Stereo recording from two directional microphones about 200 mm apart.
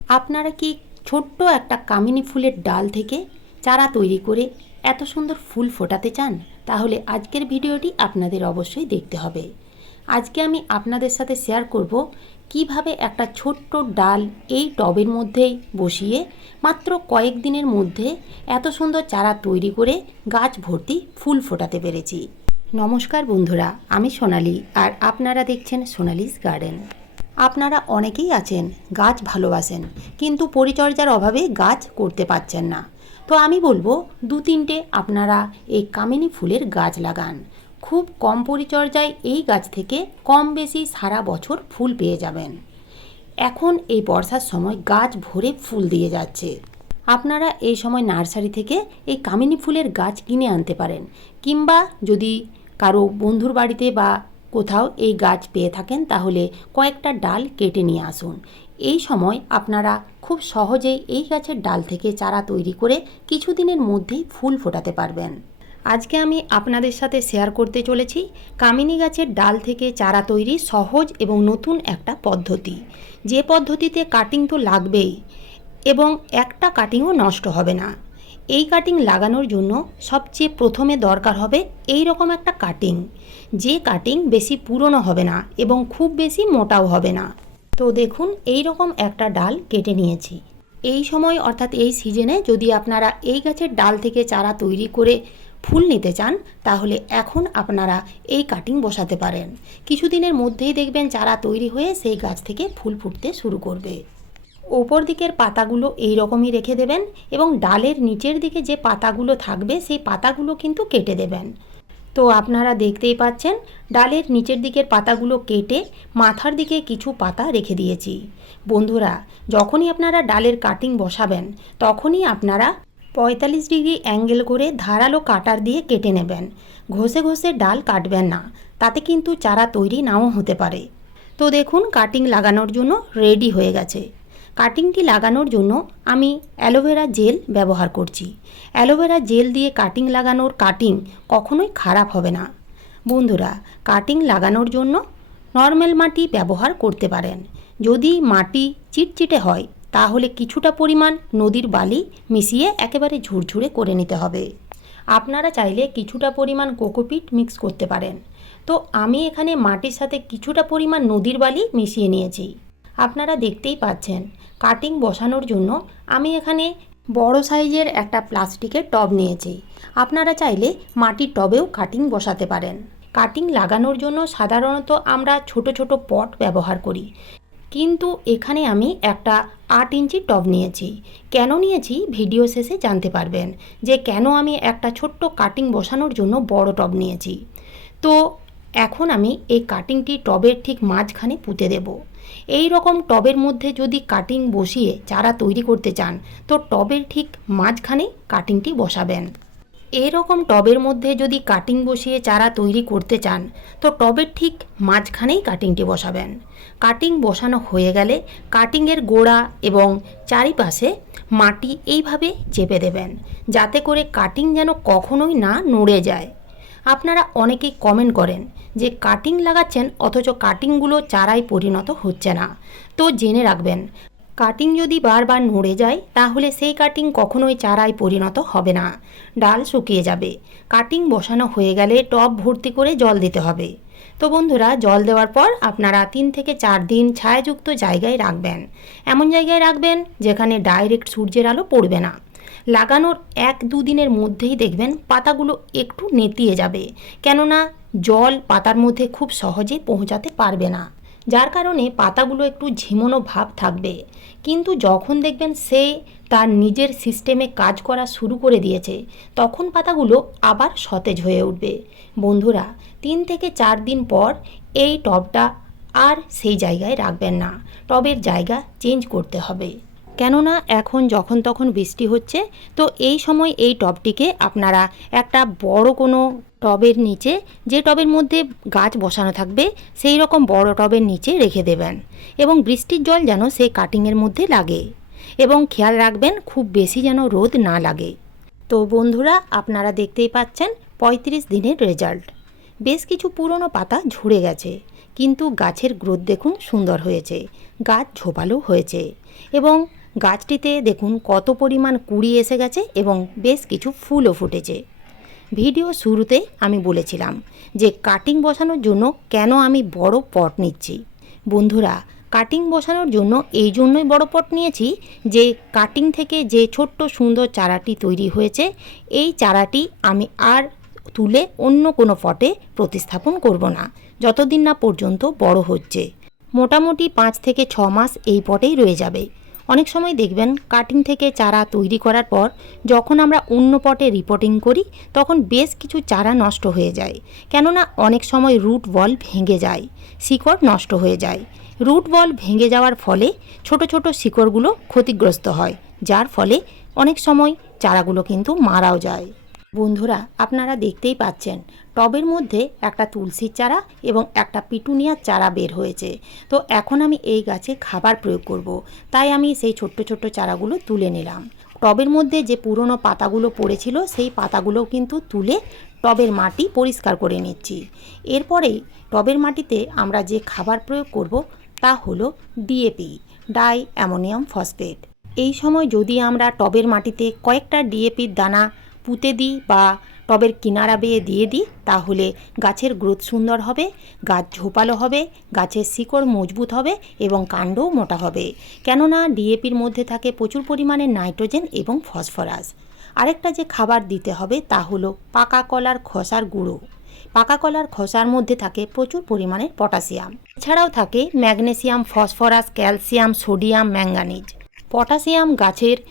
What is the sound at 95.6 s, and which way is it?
A woman's voice, 40° left (ahead or behind).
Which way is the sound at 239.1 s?
40° left (ahead or behind).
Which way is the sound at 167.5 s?
25° left (ahead or behind).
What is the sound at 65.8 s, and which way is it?
A woman's voice, 40° left (ahead or behind).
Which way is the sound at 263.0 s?
30° left (ahead or behind).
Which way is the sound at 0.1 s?
30° left (ahead or behind).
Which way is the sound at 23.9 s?
35° left (ahead or behind).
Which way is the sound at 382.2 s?
35° left (ahead or behind).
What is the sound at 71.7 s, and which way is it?
A woman's voice, 40° left (ahead or behind).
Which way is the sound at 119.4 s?
30° left (ahead or behind).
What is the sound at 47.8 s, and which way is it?
A woman's voice, 30° left (ahead or behind).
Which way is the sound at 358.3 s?
30° left (ahead or behind).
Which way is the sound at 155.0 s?
30° left (ahead or behind).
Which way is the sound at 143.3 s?
40° left (ahead or behind).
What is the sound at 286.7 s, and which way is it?
A woman's voice, 40° left (ahead or behind).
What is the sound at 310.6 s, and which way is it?
A woman's voice, 35° left (ahead or behind).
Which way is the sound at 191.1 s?
35° left (ahead or behind).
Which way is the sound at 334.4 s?
40° left (ahead or behind).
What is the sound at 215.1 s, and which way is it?
Speech, 40° left (ahead or behind).